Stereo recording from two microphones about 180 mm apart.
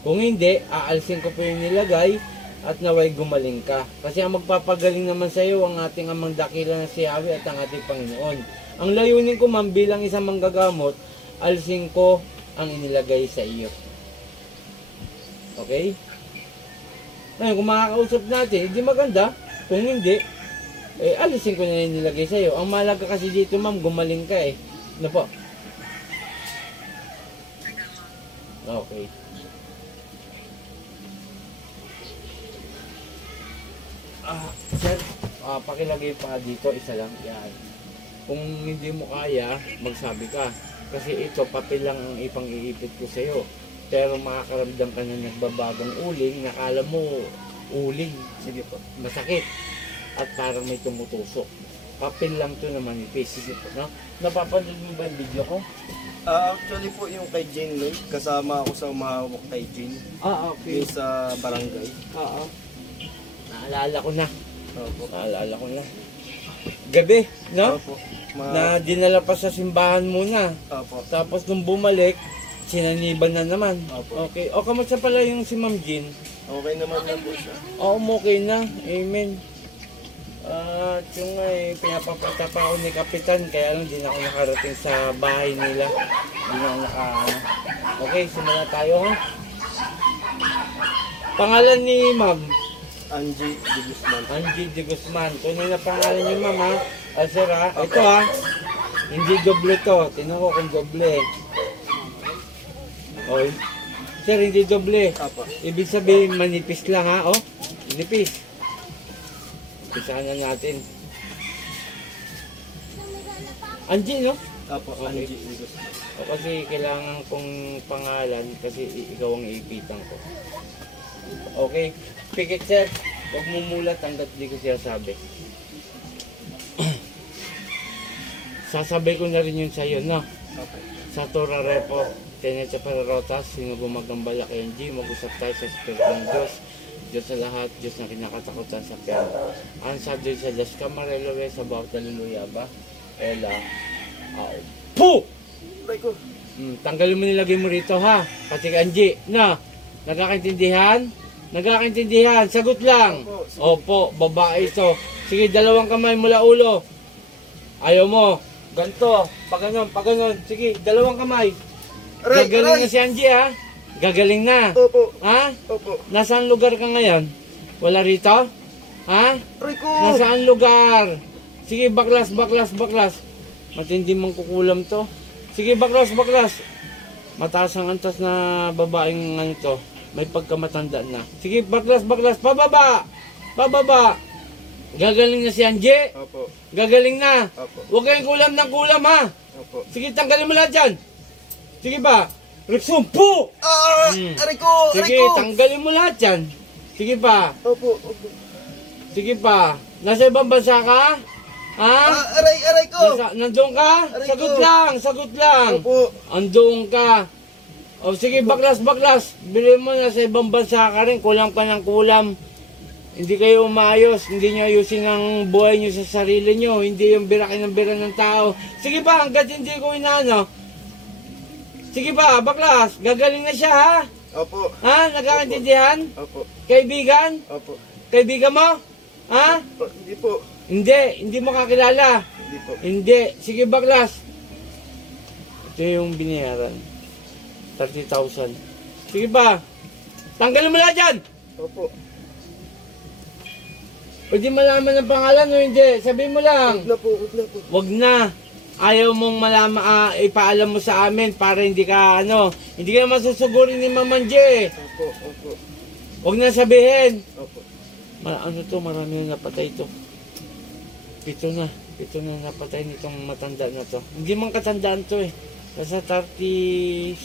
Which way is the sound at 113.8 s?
40° left (ahead or behind).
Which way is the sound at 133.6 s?
45° left (ahead or behind).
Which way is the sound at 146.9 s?
50° left (ahead or behind).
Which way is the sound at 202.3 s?
15° left (ahead or behind).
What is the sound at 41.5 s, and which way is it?
A man's voice, 40° left (ahead or behind).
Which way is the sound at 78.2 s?
30° left (ahead or behind).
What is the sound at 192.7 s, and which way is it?
Speech, 55° left (ahead or behind).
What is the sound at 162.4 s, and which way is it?
A man's voice, 35° left (ahead or behind).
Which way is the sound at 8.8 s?
35° left (ahead or behind).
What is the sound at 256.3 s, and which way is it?
A man's voice, 40° left (ahead or behind).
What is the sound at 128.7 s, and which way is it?
Speech, 40° left (ahead or behind).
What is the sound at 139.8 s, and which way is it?
A man's voice, 45° left (ahead or behind).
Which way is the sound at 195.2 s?
40° left (ahead or behind).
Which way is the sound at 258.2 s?
35° left (ahead or behind).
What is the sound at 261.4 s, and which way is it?
A man's voice, 40° left (ahead or behind).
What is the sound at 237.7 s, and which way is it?
A man's voice, 35° left (ahead or behind).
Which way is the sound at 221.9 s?
40° left (ahead or behind).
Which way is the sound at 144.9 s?
55° left (ahead or behind).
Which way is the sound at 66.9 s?
40° left (ahead or behind).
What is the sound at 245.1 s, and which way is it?
A man's voice, 35° left (ahead or behind).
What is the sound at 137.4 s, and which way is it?
A man's voice, 45° left (ahead or behind).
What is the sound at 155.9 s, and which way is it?
A man's voice, 45° left (ahead or behind).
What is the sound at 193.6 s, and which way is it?
A man's voice, 10° left (ahead or behind).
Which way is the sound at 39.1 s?
40° left (ahead or behind).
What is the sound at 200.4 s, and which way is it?
A man's voice, 40° left (ahead or behind).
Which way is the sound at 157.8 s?
45° left (ahead or behind).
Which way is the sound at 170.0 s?
40° left (ahead or behind).